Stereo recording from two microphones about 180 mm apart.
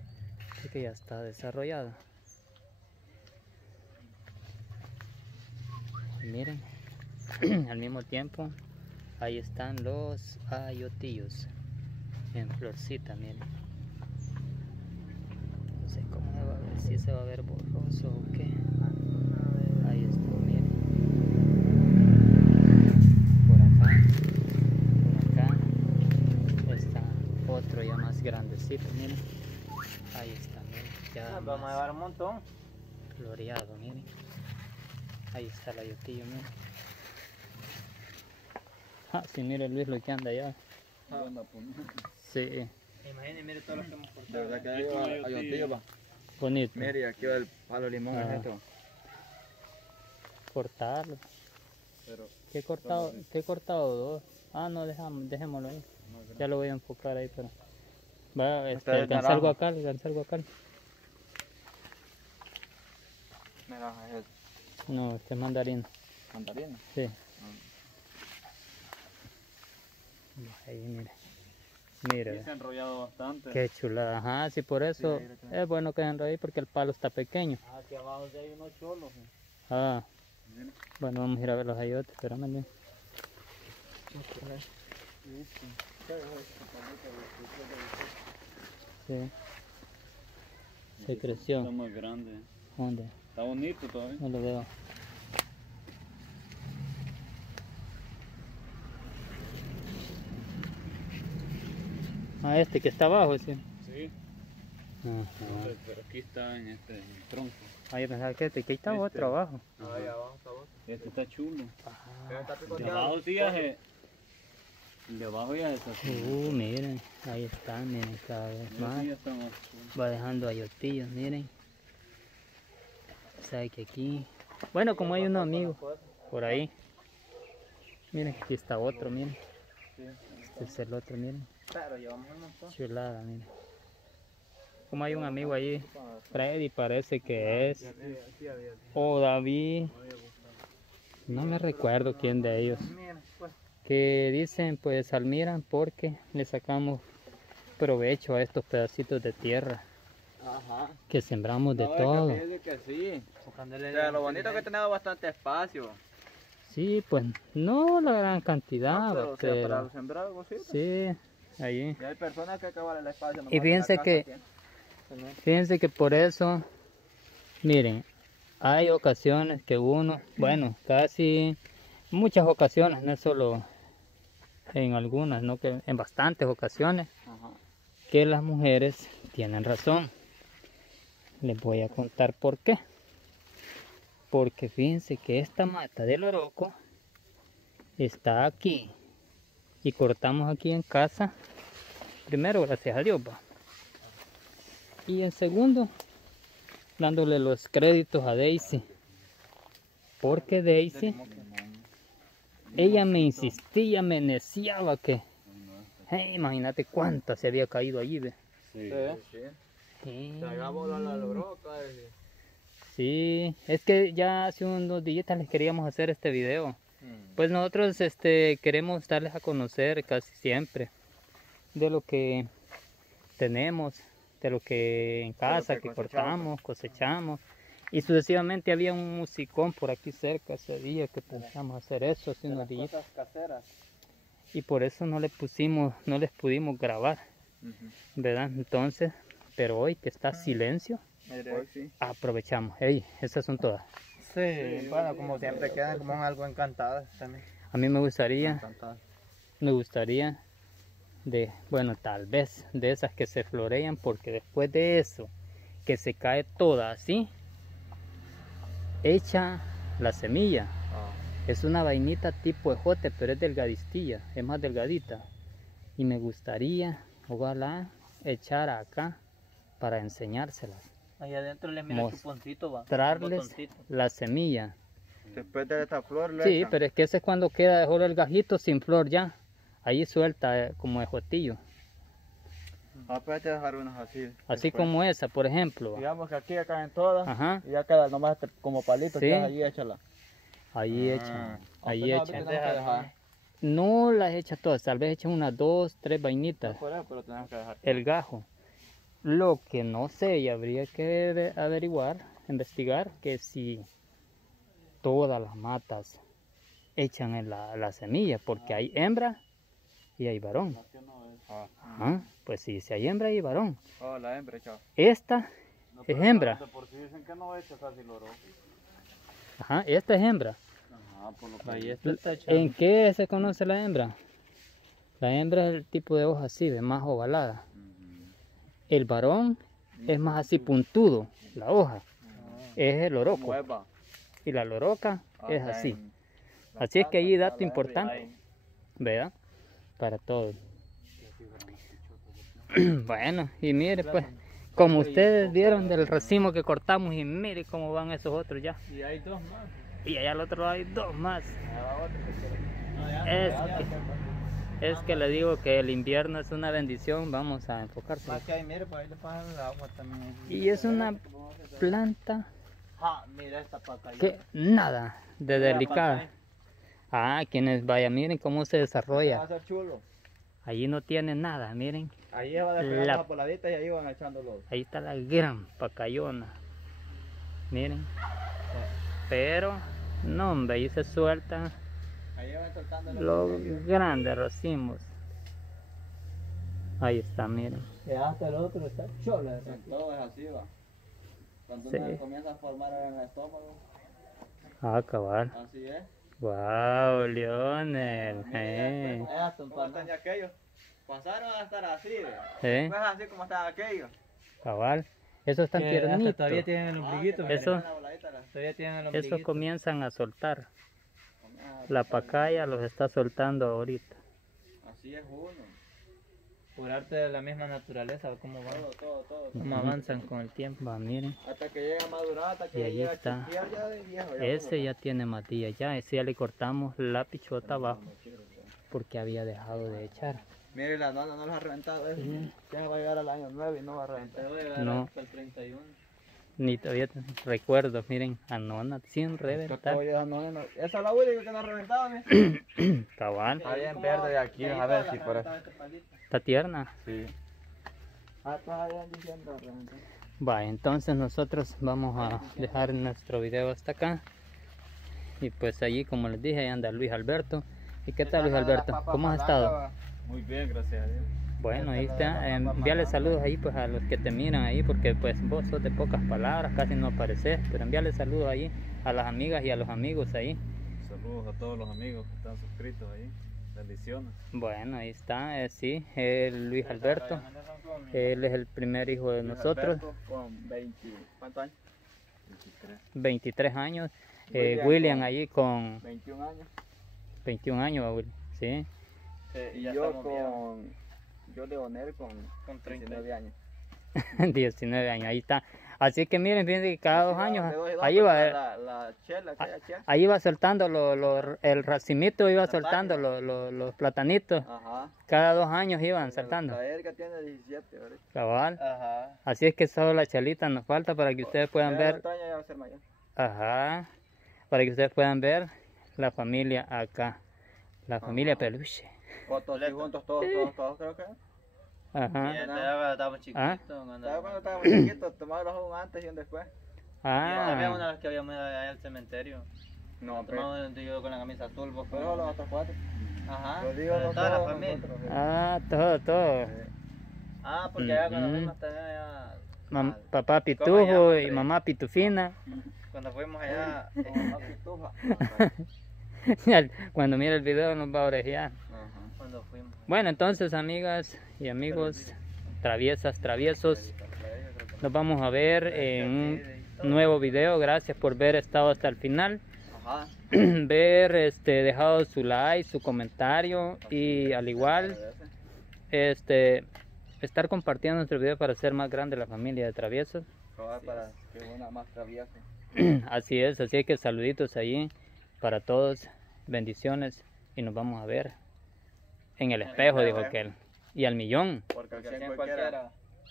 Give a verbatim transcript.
que ya está desarrollada. Miren, al mismo tiempo ahí están los ayotillos en florcita, miren. No sé cómo se va a ver, si se va a ver borroso o qué. Ahí está, miren. Por acá, por acá está otro ya más grandecito, miren. Ahí está, miren. Ya vamos a llevar un montón. Floreado, miren. Ahí está el ayotillo, miren. Ah, si mire Luis lo que anda allá. Ah. Sí. Imagínense, mire todo lo que hemos cortado. ¿Verdad que hay ayotillo, va? Bonito. Mire, aquí va el palo de limón, ah. Esto. Cortarlo. Pero, ¿Qué he cortado? ¿Qué he cortado? Dos. Ah, no, dejamos, dejémoslo ahí. No, ya lo voy a enfocar ahí, pero... Va, este, alcanzar algo acá, alcanzar algo acá. Naranja es eso. No, este es mandarina. ¿Mandarina? Sí. Mm. Ahí, mire. Mire. Sí, se ha enrollado bastante. Qué chulada. Ajá, sí, por eso sí, es bueno que se enrolle porque el palo está pequeño. Ah, aquí abajo ya hay unos cholos. ¿Sí? Ah. Mira. Bueno, vamos a ir a ver los ayotes, espérame. ¿Sí? Sí. Se creció. Está muy grande. ¿Dónde? Está bonito todavía. No lo veo. Ah, este que está abajo, ¿sí? Sí. Ajá. Pero aquí está en este en el tronco. Ahí pensaba que este, que ahí está este. Otro abajo. Ah, ahí abajo está otro. Este está chulo. Ah. De abajo sí ya se... De abajo ya está así. Uh, miren. Ahí están, miren, cada vez más. Va dejando ayotillos, miren. Sabe que aquí... Bueno, como hay unos amigos por ahí. Miren, aquí está otro, miren. Este es el otro, miren. Chulada, miren. Como hay un amigo allí, Freddy parece que es. O David. No me recuerdo quién de ellos. Que dicen, pues admiran porque le sacamos provecho a estos pedacitos de tierra. Ajá. Que sembramos de no, todo. Que que sí. Pero lo bonito es que tenemos bastante espacio. Sí, pues no la gran cantidad. No, pero, pero, o sea, para sembrar algo sí. Sí, ahí. Y hay personas que acaban el espacio. No y fíjense que, fíjense que por eso Miren, hay ocasiones que uno, bueno, casi muchas ocasiones, no es solo en algunas, no que en bastantes ocasiones, ajá, que las mujeres tienen razón. Les voy a contar por qué. Porque fíjense que esta mata de loroco está aquí y cortamos aquí en casa. Primero, gracias a Dios, va. Y en segundo, dándole los créditos a Daisy, porque Daisy, ella me insistía, me neciaba que, hey, imagínate cuánta se había caído allí, ve. Sí, sí. Sí. Se agarró la loroca. Sí, es que ya hace unos días les queríamos hacer este video. Mm. Pues nosotros este, queremos darles a conocer casi siempre de lo que tenemos, de lo que en casa, que, que cortamos, cosechamos. Y sucesivamente había un musicón por aquí cerca ese día que pensamos hacer eso hace unos días. Caseras. Y por eso no le pusimos, no les pudimos grabar, uh-huh, ¿verdad? Entonces, pero hoy que está silencio, hoy sí aprovechamos. Hey, estas son todas. Sí, sí, bueno, como siempre quedan como algo encantadas también. A mí me gustaría, encantadas. me gustaría de, bueno, tal vez de esas que se florean, porque después de eso, que se cae toda así, echa la semilla. Oh. Es una vainita tipo ejote, pero es delgadistilla, es más delgadita. Y me gustaría, ojalá, echar acá para enseñárselas. Ahí adentro le mira chuponcito, va. Mostrarles la semilla. Después de esta flor le Sí, echan. Pero es que ese es cuando queda solo el gajito sin flor ya. Ahí suelta eh, como ejotillo. Ah, puedes dejar unas así. Así después, como esa, por ejemplo. Digamos que aquí ya caen todas. Ajá. Y ya queda nomás como palitos. Sí. Ahí échala. Ahí ah. echa. Ahí echa. No las echa todas, tal vez echan unas dos, tres vainitas. No, eso, pero tenemos que dejar el gajo. Lo que no sé y habría que averiguar, investigar, que si todas las matas echan en la, la semilla, porque hay hembra y hay varón. Ah. Ah, pues sí, si hay hembra y varón. Oh, la hembra, chao. Esta no, es hembra. Por si dicen que no echa casi loro. Ajá, esta es hembra. Ajá, por lo que ahí esta está echando. ¿En qué se conoce la hembra? La hembra es el tipo de hoja así, de más ovalada. Uh-huh. El varón es más así puntudo, la hoja. Uh-huh. Es el loroco. Y la loroca uh-huh. es así. Así es que ahí dato importante, ¿verdad? Para todos. Bueno, y mire pues, como ustedes vieron del racimo que cortamos, y mire cómo van esos otros ya. Y hay dos más. Y allá al otro lado hay dos más. Es que, es que le digo que el invierno es una bendición, vamos a enfocarse. Y es una planta que nada de delicada. Ah, quienes vayan, miren cómo se desarrolla. Allí no tiene nada, miren. Ahí va a despegar la poladita y ahí van echándolo. Ahí está la gran pacayona. Miren. Sí. Pero, no hombre, ahí se sueltan ahí van soltando los grandes racimos. Ahí está, miren. Y hasta el otro está chola. Todo es así, va. Cuando sí. uno comienza a formar en el estómago. Ah, cabal. Así es. Wow, Lionel. Eh. ¿Cómo están ya aquellos? Pasaron a estar así, ¿eh? Pues así como están aquellos. Cabal. Esos están tiernitos. Todavía tienen el ombliguito. Ah, Eso, todavía tienen el ombliguito. Esos comienzan a soltar. La pacaya los está soltando ahorita. Así es uno. Por arte de la misma naturaleza, cómo van, todo, todo, todo, todo. Cómo avanzan con el tiempo. Va, miren. Hasta que llega a madurar, hasta que y ahí llega está. A ya de viejo, ya ese ya tiene matillas, ya ese ya le cortamos la pichota abajo, porque había dejado de echar. Mire, la nana no los ha reventado, ¿eh? Sí. Ya va a llegar al año nueve y no va a reventar. Va a llegar no. hasta el treinta y uno. Ni todavía recuerdo, miren, a nona sin reventar. Esa es la única que no ha reventado, ¿eh? Cabal. Está bien verde de aquí, a ver si por eso. ¿Está tierna? Sí. Ah, todavía diciendo reventar. Va, entonces nosotros vamos a dejar nuestro video hasta acá. Y pues allí, como les dije, ahí anda Luis Alberto. ¿Y qué tal, Luis Alberto? ¿Cómo has estado? Muy bien, gracias a Dios. Bueno, ahí está, eh, envíale saludos ahí pues a los que te miran ahí, porque pues vos sos de pocas palabras, casi no apareces, pero envíale saludos ahí a las amigas y a los amigos ahí. Saludos a todos los amigos que están suscritos ahí, bendiciones. Bueno, ahí está, eh, sí, el Luis Alberto, él es el primer hijo de nosotros. Con veinte, ¿cuántos años? veintitrés. veintitrés años, eh, William, William ahí con... veintiún años. veintiún años, William, sí. sí y ya yo con... Yo Leonel con, con treinta y nueve años. diecinueve años, ahí está. Así que miren, fíjense que cada dos años, ahí va, la, la chela, chela. Ahí va soltando lo, lo, el racimito, iba soltando lo, lo, los platanitos. Ajá. Cada dos años iban saltando. La erga tiene diecisiete ahorita. Cabal. Ajá. Así es que solo la chelita nos falta para que ustedes puedan ver. El otoño ya va a ser mayor. Ajá. Para que ustedes puedan ver la familia acá. La Ajá. familia Peluche. Fotos juntos, todos, todos, todos, creo que. Ajá. Y cuando estábamos chiquitos. ¿Ah? Cuando estábamos chiquitos, tomábamos un antes y un después. Ah. Había una vez que habíamos ido allá al cementerio. No, tomamos yo con la camisa azul, vos con los otros cuatro. Ajá. Lo digo, toda la familia. Ah, todo, todo. Ah, porque allá cuando fuimos allá. Mam papá Pitujo y mamá Pitufina. Cuando fuimos allá, mamá Pituja. Cuando mire el video nos va a orejear. Cuando fuimos. Bueno, entonces amigas y amigos, traviesas, traviesos, nos vamos a ver en un nuevo video. Gracias por haber estado hasta el final. Ajá. Ver, este, dejado su like, su comentario y al igual, este, estar compartiendo nuestro video para hacer más grande la familia de traviesos. Para que una más traviesa. Así es, así que saluditos ahí para todos, bendiciones y nos vamos a ver en el espejo, dijo aquel, y al millón. Porque al cien cualquiera.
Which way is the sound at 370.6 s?
10° left (ahead or behind).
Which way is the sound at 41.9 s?
20° left (ahead or behind).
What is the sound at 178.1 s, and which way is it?
Speech, 35° left (ahead or behind).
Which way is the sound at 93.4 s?
35° right (ahead or behind).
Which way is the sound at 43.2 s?
55° right (ahead or behind).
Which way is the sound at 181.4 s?
40° left (ahead or behind).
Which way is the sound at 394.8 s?
Centre (ahead or behind).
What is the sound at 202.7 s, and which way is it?
Speech, 35° left (ahead or behind).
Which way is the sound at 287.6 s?
20° right (ahead or behind).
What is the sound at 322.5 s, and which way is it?
Speech, 35° left (ahead or behind).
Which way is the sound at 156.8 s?
25° left (ahead or behind).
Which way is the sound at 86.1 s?
60° right (ahead or behind).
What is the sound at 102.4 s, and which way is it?
Speech, 40° left (ahead or behind).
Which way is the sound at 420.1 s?
50° right (ahead or behind).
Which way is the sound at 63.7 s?
10° right (ahead or behind).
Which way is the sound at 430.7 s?
75° left (ahead or behind).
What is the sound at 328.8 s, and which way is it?
Speech, 25° left (ahead or behind).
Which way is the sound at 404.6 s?
15° left (ahead or behind).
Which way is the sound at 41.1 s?
60° right (ahead or behind).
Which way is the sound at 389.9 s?
55° right (ahead or behind).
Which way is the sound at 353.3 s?
5° left (ahead or behind).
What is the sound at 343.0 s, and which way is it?
Speech, centre (ahead or behind).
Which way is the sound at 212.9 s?
25° left (ahead or behind).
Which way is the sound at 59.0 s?
35° left (ahead or behind).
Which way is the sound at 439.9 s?
40° right (ahead or behind).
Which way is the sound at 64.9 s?
30° left (ahead or behind).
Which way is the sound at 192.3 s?
10° left (ahead or behind).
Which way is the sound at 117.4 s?
10° left (ahead or behind).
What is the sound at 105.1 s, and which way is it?
Speech, 35° left (ahead or behind).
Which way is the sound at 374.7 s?
5° left (ahead or behind).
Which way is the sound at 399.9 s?
45° right (ahead or behind).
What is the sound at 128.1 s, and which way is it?
Speech, 20° left (ahead or behind).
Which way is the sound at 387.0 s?
Centre (ahead or behind).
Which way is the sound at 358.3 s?
35° left (ahead or behind).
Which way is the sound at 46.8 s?
60° right (ahead or behind).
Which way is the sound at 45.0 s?
35° right (ahead or behind).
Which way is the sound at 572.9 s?
10° left (ahead or behind).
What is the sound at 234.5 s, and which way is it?
Speech, 20° left (ahead or behind).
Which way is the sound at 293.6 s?
25° left (ahead or behind).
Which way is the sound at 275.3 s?
10° right (ahead or behind).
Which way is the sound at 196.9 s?
35° left (ahead or behind).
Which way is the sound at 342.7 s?
10° left (ahead or behind).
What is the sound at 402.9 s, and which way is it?
A man's voice, 10° right (ahead or behind).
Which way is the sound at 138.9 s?
40° left (ahead or behind).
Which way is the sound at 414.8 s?
55° right (ahead or behind).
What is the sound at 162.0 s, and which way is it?
Speech, 15° left (ahead or behind).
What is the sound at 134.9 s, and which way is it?
Speech, centre (ahead or behind).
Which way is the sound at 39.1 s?
25° left (ahead or behind).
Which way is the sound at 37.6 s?
60° left (ahead or behind).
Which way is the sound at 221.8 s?
15° left (ahead or behind).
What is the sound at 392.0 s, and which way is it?
Speech, 50° right (ahead or behind).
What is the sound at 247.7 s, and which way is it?
Speech, 15° left (ahead or behind).